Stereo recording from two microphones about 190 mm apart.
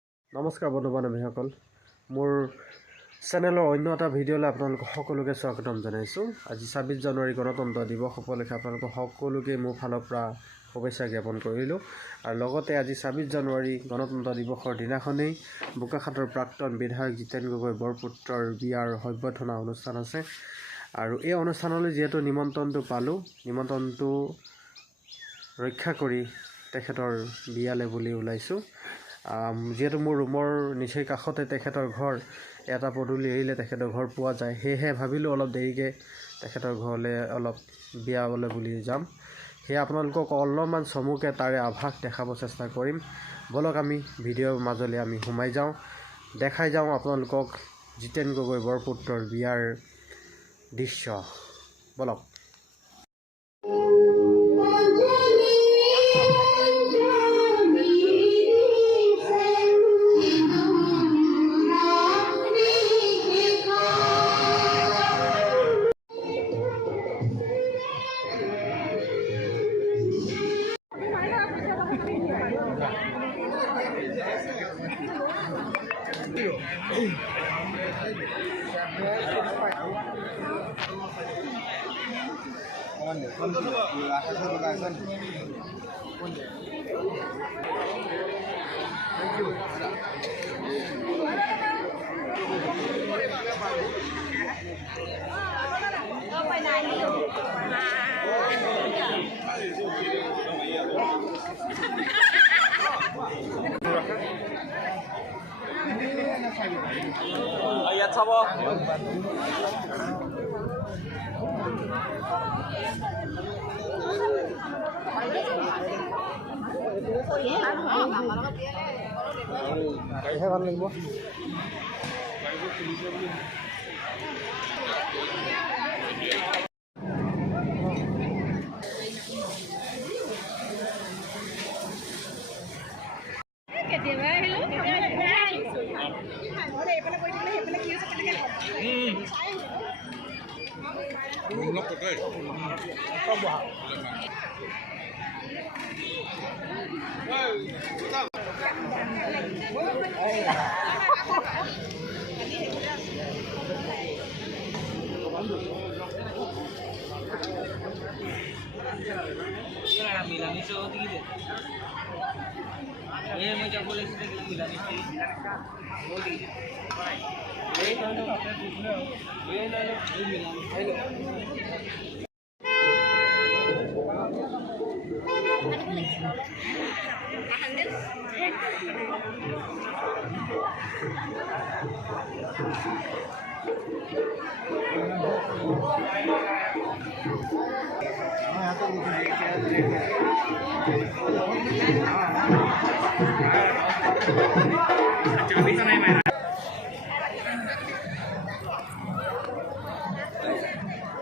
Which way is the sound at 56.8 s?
35° right (ahead or behind).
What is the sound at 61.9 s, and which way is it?
Music, 5° right (ahead or behind).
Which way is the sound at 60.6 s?
Centre (ahead or behind).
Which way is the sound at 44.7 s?
15° right (ahead or behind).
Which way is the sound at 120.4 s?
10° right (ahead or behind).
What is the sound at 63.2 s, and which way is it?
Music, 15° right (ahead or behind).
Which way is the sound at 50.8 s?
15° right (ahead or behind).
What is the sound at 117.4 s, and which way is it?
Speech, 30° left (ahead or behind).